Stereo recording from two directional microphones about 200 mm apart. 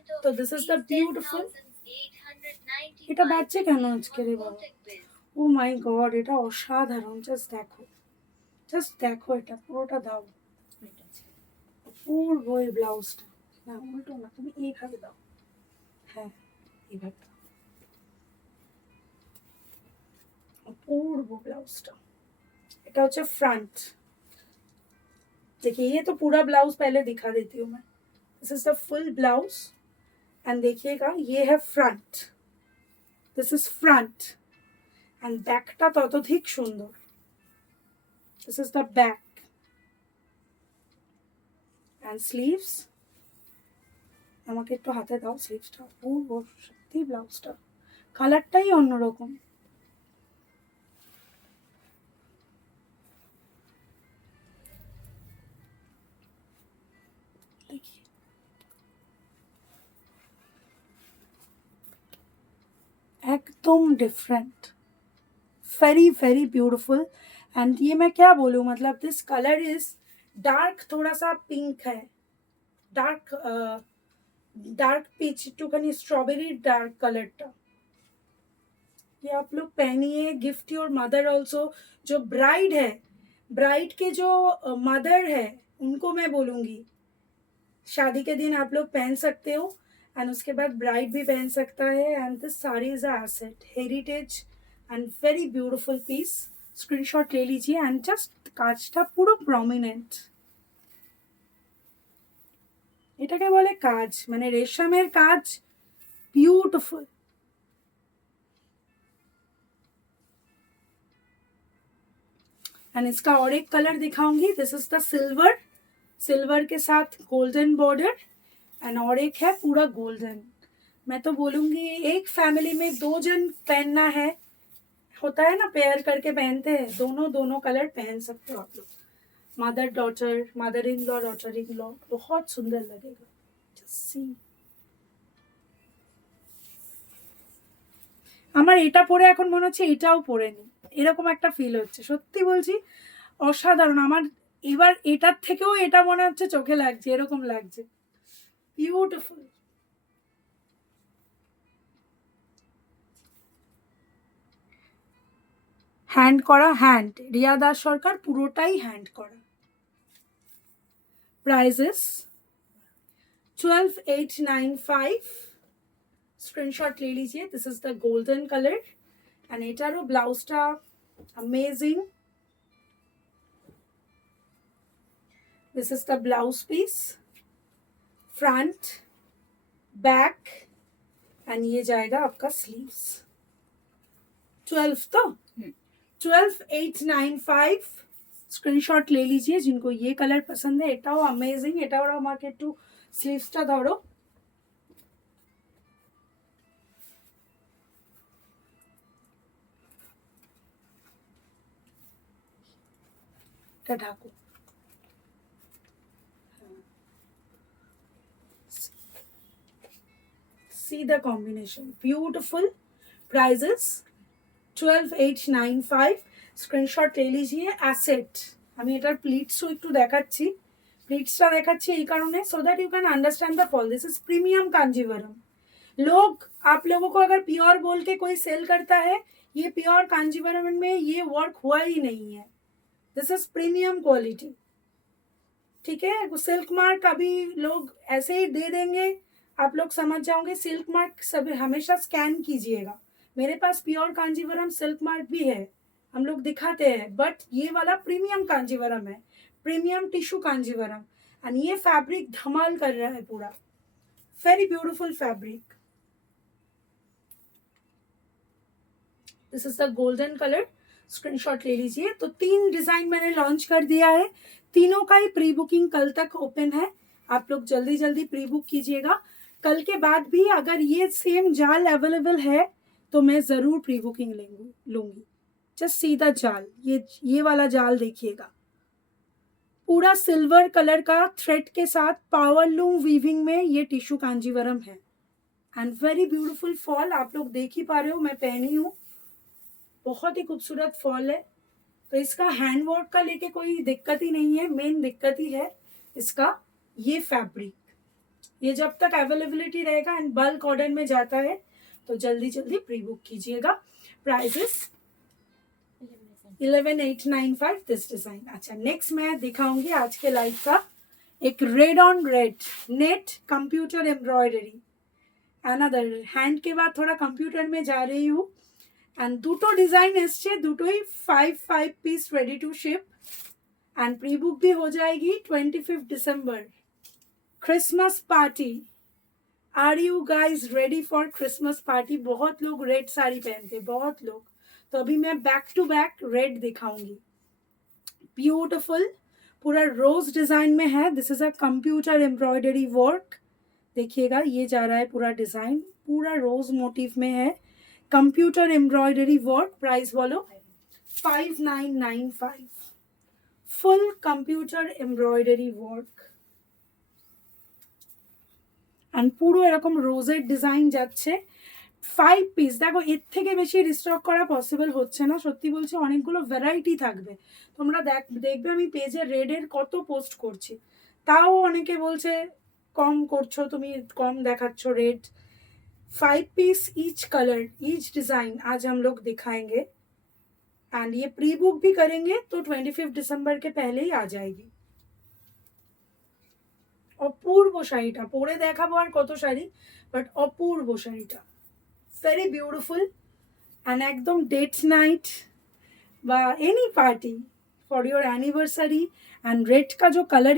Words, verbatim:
তো this is the beautiful. এটা বাজছে কেন আজকে রে বাবা? ও মাই গড, এটা অসাধারণ। জাস্ট দেখো, জাস্ট দেখো, এটা পুরোটা দাও। অপূর্ব এই ব্লাউজটা। না উল্টো না, তুমি এইভাবে দাও। হ্যাঁ এইভাবে দাও। অপূর্ব ব্লাউজটা। এটা হচ্ছে ফ্রন্ট। देखिए ये तो पूरा ब्लाउज पहले दिखा देती हूँ मैं। This is the full blouse and देखिएगा ये है front, this is front end बैकटा ततोधिक सुंदर। This is the back and sleeves. আমাকে একটু হাতে দাও স্লিভসটা। পূর্ব সত্যি ব্লাউজটা কালারটাই অন্যরকম। एकदम different, very very beautiful. And ये मैं क्या बोलूँ, मतलब दिस कलर इज डार्क, थोड़ा सा पिंक है, डार्क डार्क पीच, একটুখানি स्ट्रॉबेरी डार्क कलरটা। ये आप लोग पहनिए, गिफ्ट योर मदर ऑल्सो। जो ब्राइड है, ब्राइड के जो मदर है उनको मैं बोलूँगी शादी के दिन आप लोग पहन सकते हो। एंड उसके बाद ब्राइड भी पहन सकता है। And this sari is a asset, heritage and very beautiful piece. Screenshot ले लीजिए। एंड जस्ट काजटा पूरा प्रॉमिनेंट। এটাকে বলে কাজ, মানে রেশমের কাজ, বিউটিফুল। एंड इसका और एक कलर दिखाऊंगी। This is the silver, silver के साथ गोल्डन बॉर्डर। एंड और एक है पूरा गोल्डन। मैं तो बोलूँगी एक फैमिली में दो जन पहनना है, होता है ना पेयर करके पहनते हैं, दोनों दोनों कलर पहन सकते हो आप लोग। Mother daughter, mother in law, daughter in law, बहुत सुंदर लगेगा। Just see. আমার এটা পরে এখন মনে হচ্ছে এটাও পরে নি, এরকম একটা ফিল হচ্ছে। সত্যি বলছি অসাধারণ। আমার এবার এটার থেকেও এটা মনে হচ্ছে চোখে লাগছে, এরকম লাগছে। Beautiful. হ্যান্ড করা, হ্যান্ড রিয়া দাস সরকার, পুরোটাই হ্যান্ড করা। Prices twelve eight nine five। Screenshot ले लीजिए। This is the golden colour and এটারও ব্লাউজটা amazing. This is the blouse piece, front, back and ये जाएगा आपका स्लीव्स। ट्वेल्व तो twelve eight nine five. Screenshot ले लीजिए जिनको ये कलर पसंद है। एटाओ अमेजिंग। एटाओ আমাকে একটু স্লিভসটা ধরো। এটা ঢাকো। See the combination, beautiful. Prices twelve eight nine five. Screenshot ले लीजिए। Asset আমি এটার প্লিটসও একটু দেখাচ্ছি। প্লিটসটা দেখাচ্ছি এই কারণে so that you can understand the fall. This is premium Kanjeevaram. लोग आप लोगों को अगर प्योर बोल के कोई सेल करता है, ये प्योर कांजीवरम में ये वर्क हुआ ही नहीं है। दिस इज प्रीमियम क्वालिटी, ठीक है। सिल्क मार्क अभी लोग ऐसे ही दे देंगे, आप लोग समझ जाओगे। सिल्क मार्क सब हमेशा स्कैन कीजिएगा। मेरे पास प्योर कांजीवरम सिल्क मार्क भी है, हम लोग दिखाते हैं, बट ये वाला प्रीमियम कांजीवरम है, प्रीमियम टिश्यू कांजीवरम। एंड ये फैब्रिक धमाल कर रहा है पूरा, very beautiful fabric. This is the golden colour. Screenshot ले लीजिए। तो तीन डिजाइन मैंने लॉन्च कर दिया है, तीनों का ही प्री बुकिंग कल तक ओपन है। आप लोग जल्दी जल्दी प्री बुक कीजिएगा। कल के बाद भी अगर ये सेम जाल अवेलेबल है तो मैं जरूर प्री बुकिंग लूंगी। जस्ट सीधा जाल, ये ये वाला जाल देखिएगा, पूरा सिल्वर कलर का थ्रेड के साथ पावर लूम वीविंग में ये टिश्यू कांजीवरम है। एंड वेरी ब्यूटीफुल फॉल, आप लोग देख ही पा रहे हो, मैं पहनी हूँ, बहुत ही खूबसूरत फॉल है। तो इसका हैंड वर्क का लेके कोई दिक्कत ही नहीं है। मेन दिक्कत ही है इसका ये फैब्रिक। ये जब तक अवेलेबिलिटी रहेगा एंड बल्क ऑर्डर में जाता है तो जल्दी जल्दी प्री बुक कीजिएगा। Prices eleven eight nine five this design. अच्छा, नेक्स्ट मैं दिखाऊंगी आज के लाइव का एक red on red net computer embroidery. Another hand के बाद थोड़ा कंप्यूटर में जा रही हूँ। एंड দুটো ডিজাইন এসছে, দুটোই five five piece ready to ship. And pre book भी हो जाएगी twenty fifth December, Christmas party. Are you guys ready for Christmas party? बहुत लोग रेड साड़ी पहनते, बहुत लोग। तो अभी मैं बैक टू बैक रेड दिखाऊंगी। ब्यूटिफुल, पूरा रोज डिजाइन में है। This is a computer embroidery work. देखिएगा, ये जा रहा है पूरा डिजाइन, पूरा रोज मोटिव में है, कंप्यूटर एम्ब्रॉयडरी वर्क। प्राइस बोलो five nine nine five. Full computer embroidery work and পুরো এরকম রোজের ডিজাইন যাচ্ছে। ফাইভ পিস, দেখো এর থেকে বেশি রিস্টক করা পসিবল হচ্ছে না, সত্যি বলছি। অনেকগুলো ভ্যারাইটি থাকবে, তোমরা দেখ দেখবে আমি পেজে রেডের কত পোস্ট করছি, তাও অনেকে বলছে কম করছো তুমি, কম দেখাচ্ছ red. Five piece each colour each design आज हम लोग दिखाएंगे। एंड ये प्री बुक भी करेंगे तो ट्वेंटी फिफ्थ दिसंबर के पहले ही आ जाएगी। अपूर्व शाड़ीटा परे देखाबो आर कत sari, but Apoorva शाड़ीटा very beautiful and एकदम डेट नाइट बा any party for your anniversary. And red का जो कलर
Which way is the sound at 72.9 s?
20° left (ahead or behind).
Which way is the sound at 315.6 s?
20° left (ahead or behind).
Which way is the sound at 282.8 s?
25° left (ahead or behind).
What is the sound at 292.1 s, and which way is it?
Speech, 20° left (ahead or behind).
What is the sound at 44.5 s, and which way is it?
Speech, 20° left (ahead or behind).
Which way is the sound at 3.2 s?
20° left (ahead or behind).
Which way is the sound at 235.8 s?
20° left (ahead or behind).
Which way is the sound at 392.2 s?
20° left (ahead or behind).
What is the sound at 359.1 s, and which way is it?
A woman's voice, 25° left (ahead or behind).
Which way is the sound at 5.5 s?
20° left (ahead or behind).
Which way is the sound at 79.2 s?
20° left (ahead or behind).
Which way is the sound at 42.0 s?
25° left (ahead or behind).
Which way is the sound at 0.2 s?
20° left (ahead or behind).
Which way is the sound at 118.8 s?
20° left (ahead or behind).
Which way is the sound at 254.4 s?
20° left (ahead or behind).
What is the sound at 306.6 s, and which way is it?
A woman's voice, 20° left (ahead or behind).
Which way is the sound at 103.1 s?
20° left (ahead or behind).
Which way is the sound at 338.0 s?
20° left (ahead or behind).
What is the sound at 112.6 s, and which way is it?
Speech, 20° left (ahead or behind).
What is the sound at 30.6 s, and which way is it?
Speech, 20° left (ahead or behind).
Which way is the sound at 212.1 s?
20° left (ahead or behind).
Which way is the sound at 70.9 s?
20° left (ahead or behind).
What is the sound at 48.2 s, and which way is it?
A woman's voice, 25° left (ahead or behind).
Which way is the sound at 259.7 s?
20° left (ahead or behind).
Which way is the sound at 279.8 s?
20° left (ahead or behind).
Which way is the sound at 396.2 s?
20° left (ahead or behind).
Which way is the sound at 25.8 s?
20° left (ahead or behind).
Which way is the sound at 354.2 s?
20° left (ahead or behind).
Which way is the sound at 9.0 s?
20° left (ahead or behind).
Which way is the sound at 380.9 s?
20° left (ahead or behind).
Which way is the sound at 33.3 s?
20° left (ahead or behind).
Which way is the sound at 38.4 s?
20° left (ahead or behind).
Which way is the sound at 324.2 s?
20° left (ahead or behind).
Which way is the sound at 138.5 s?
20° left (ahead or behind).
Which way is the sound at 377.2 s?
20° left (ahead or behind).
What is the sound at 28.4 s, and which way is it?
Speech, 20° left (ahead or behind).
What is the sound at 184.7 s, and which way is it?
Speech, 20° left (ahead or behind).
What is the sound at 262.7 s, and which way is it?
Speech, 20° left (ahead or behind).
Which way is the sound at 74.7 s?
20° left (ahead or behind).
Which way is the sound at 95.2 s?
20° left (ahead or behind).